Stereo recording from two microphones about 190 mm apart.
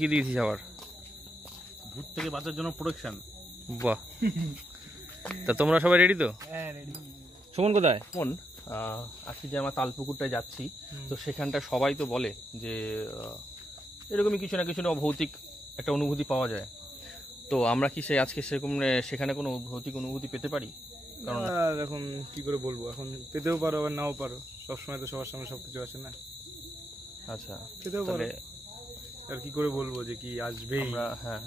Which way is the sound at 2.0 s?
Centre (ahead or behind).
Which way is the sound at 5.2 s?
5° left (ahead or behind).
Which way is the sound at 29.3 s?
10° right (ahead or behind).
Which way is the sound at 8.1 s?
15° left (ahead or behind).